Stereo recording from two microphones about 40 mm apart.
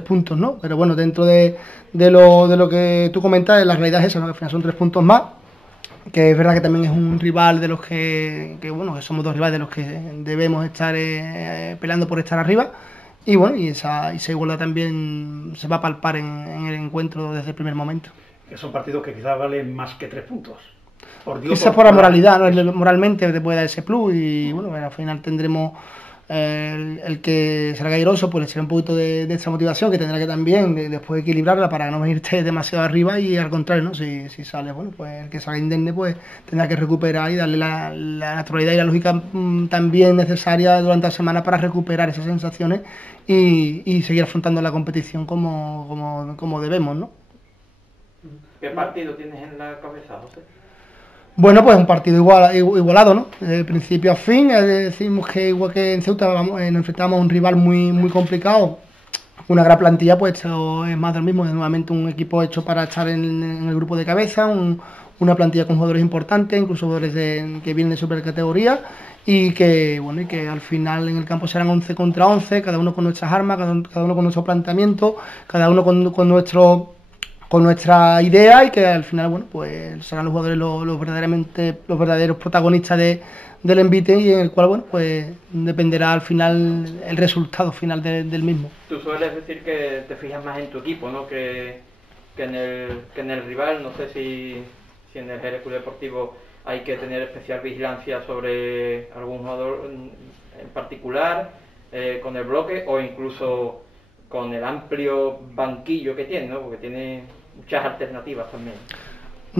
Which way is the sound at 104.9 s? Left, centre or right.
Centre.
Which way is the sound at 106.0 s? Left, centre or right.
Centre.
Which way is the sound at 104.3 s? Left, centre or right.
Right.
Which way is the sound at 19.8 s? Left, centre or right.
Right.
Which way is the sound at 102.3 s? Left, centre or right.
Centre.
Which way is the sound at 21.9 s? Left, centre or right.
Left.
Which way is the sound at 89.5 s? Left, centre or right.
Right.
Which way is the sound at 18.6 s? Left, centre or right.
Centre.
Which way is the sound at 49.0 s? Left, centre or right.
Centre.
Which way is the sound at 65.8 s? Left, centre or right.
Left.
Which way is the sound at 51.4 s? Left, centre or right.
Left.